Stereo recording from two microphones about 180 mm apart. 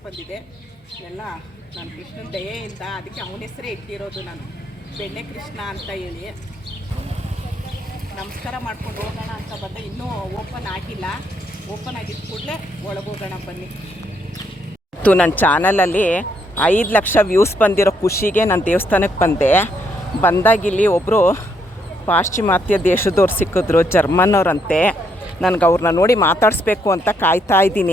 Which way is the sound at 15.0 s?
10° left (ahead or behind).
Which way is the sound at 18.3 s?
10° left (ahead or behind).